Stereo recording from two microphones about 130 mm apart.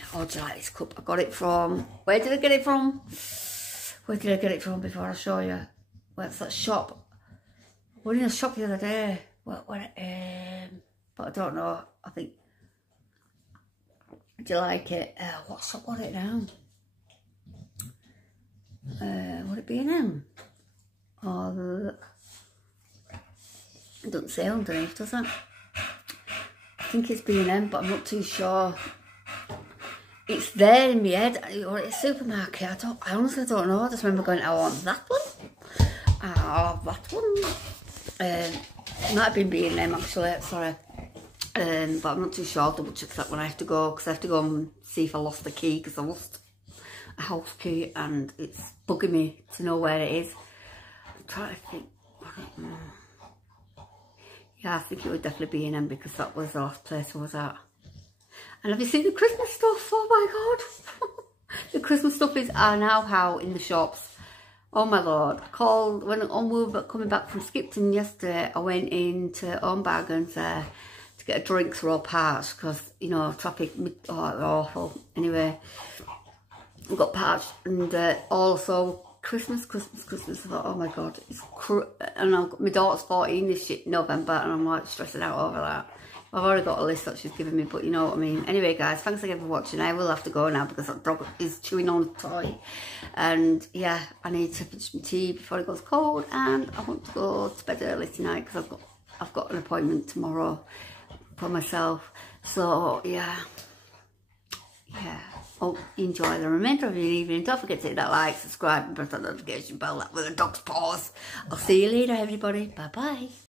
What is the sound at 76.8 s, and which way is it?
Speech, 10° left (ahead or behind).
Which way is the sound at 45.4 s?
10° left (ahead or behind).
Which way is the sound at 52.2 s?
15° left (ahead or behind).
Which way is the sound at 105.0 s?
10° left (ahead or behind).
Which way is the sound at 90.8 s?
5° left (ahead or behind).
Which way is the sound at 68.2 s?
5° left (ahead or behind).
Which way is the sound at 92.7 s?
5° left (ahead or behind).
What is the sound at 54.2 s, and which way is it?
A woman's voice, 15° left (ahead or behind).